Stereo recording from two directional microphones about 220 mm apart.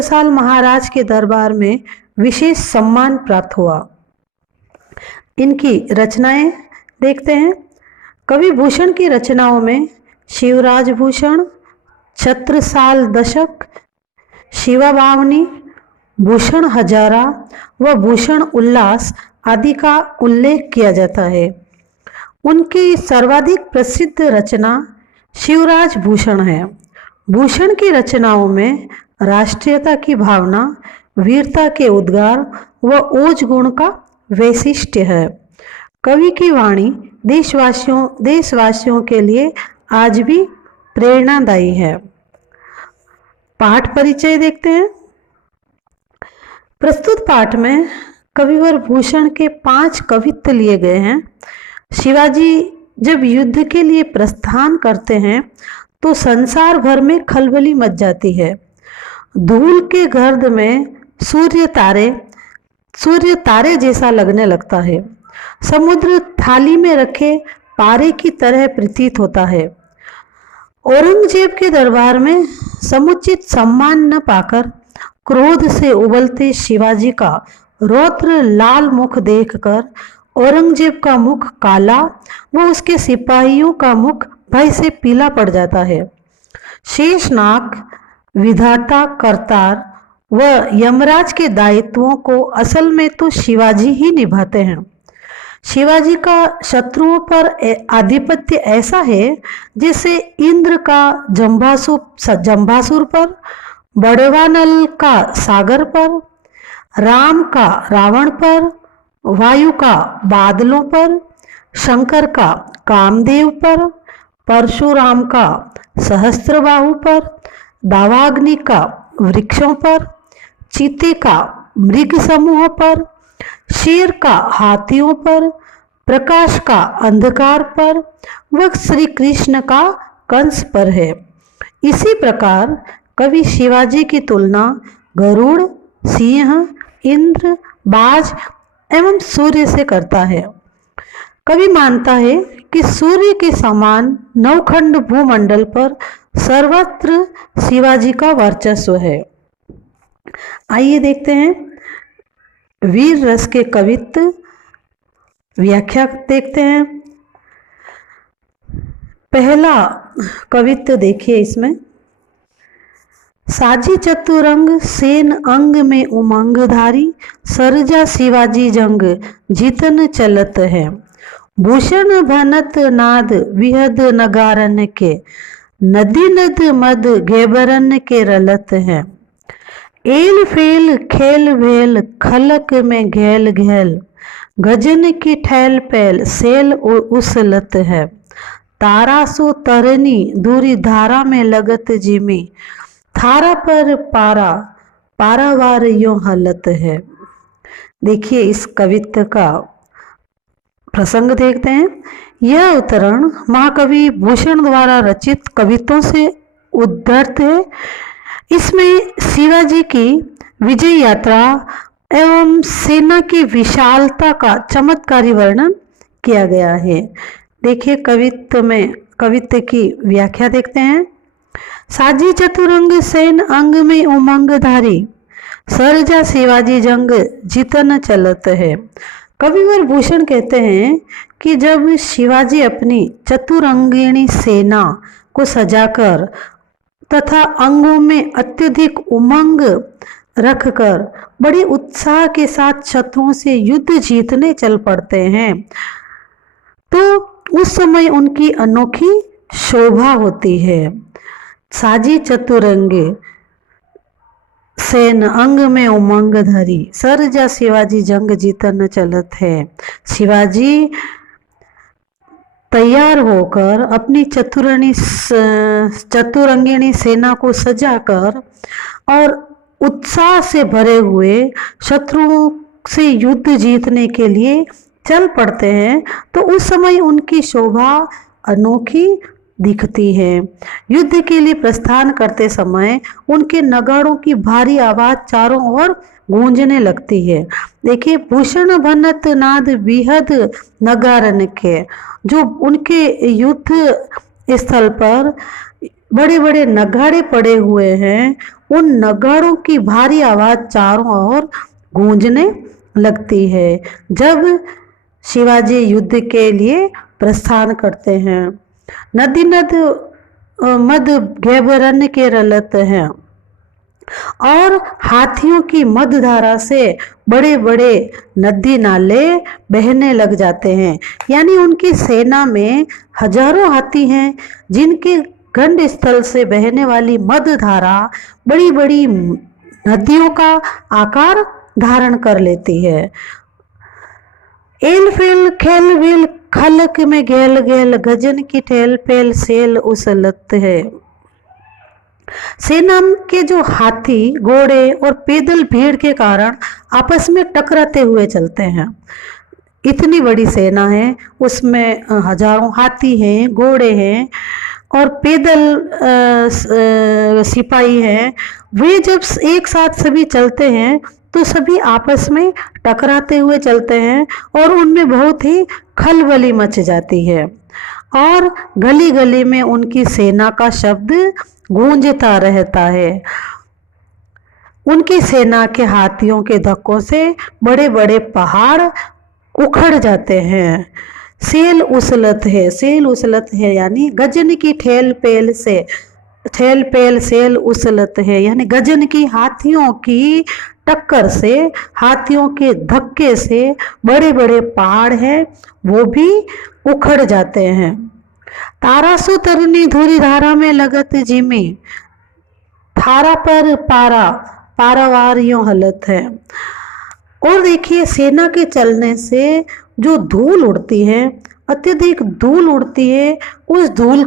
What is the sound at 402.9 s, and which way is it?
A woman's voice, 35° right (ahead or behind).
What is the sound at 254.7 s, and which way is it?
A woman's voice, 45° right (ahead or behind).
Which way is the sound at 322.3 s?
35° right (ahead or behind).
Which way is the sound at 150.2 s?
40° right (ahead or behind).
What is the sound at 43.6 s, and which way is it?
Speech, 40° right (ahead or behind).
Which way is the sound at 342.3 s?
40° right (ahead or behind).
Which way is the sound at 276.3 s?
40° right (ahead or behind).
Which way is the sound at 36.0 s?
40° right (ahead or behind).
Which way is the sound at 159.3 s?
40° right (ahead or behind).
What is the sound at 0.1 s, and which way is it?
Speech, 35° right (ahead or behind).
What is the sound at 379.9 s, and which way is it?
A man's voice, 35° right (ahead or behind).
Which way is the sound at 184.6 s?
40° right (ahead or behind).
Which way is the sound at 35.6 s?
40° right (ahead or behind).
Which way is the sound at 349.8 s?
40° right (ahead or behind).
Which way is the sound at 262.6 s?
45° right (ahead or behind).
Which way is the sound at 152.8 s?
35° right (ahead or behind).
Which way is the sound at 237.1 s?
40° right (ahead or behind).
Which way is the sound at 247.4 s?
45° right (ahead or behind).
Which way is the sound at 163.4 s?
35° right (ahead or behind).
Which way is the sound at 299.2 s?
40° right (ahead or behind).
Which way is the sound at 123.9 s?
40° right (ahead or behind).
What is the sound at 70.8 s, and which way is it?
Speech, 35° right (ahead or behind).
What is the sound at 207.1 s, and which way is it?
A woman's voice, 45° right (ahead or behind).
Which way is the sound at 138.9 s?
40° right (ahead or behind).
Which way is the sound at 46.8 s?
40° right (ahead or behind).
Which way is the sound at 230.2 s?
35° right (ahead or behind).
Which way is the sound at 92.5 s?
35° right (ahead or behind).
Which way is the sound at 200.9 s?
40° right (ahead or behind).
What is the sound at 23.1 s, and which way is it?
Speech, 40° right (ahead or behind).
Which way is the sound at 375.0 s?
40° right (ahead or behind).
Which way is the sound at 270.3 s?
45° right (ahead or behind).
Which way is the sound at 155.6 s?
40° right (ahead or behind).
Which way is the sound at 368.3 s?
40° right (ahead or behind).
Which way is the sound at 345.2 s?
40° right (ahead or behind).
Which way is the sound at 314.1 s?
40° right (ahead or behind).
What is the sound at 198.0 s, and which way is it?
Speech, 40° right (ahead or behind).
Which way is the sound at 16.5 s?
35° right (ahead or behind).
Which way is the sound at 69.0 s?
40° right (ahead or behind).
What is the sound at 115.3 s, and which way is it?
A woman's voice, 35° right (ahead or behind).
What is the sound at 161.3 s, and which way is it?
Speech, 30° right (ahead or behind).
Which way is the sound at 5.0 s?
35° right (ahead or behind).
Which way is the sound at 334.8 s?
40° right (ahead or behind).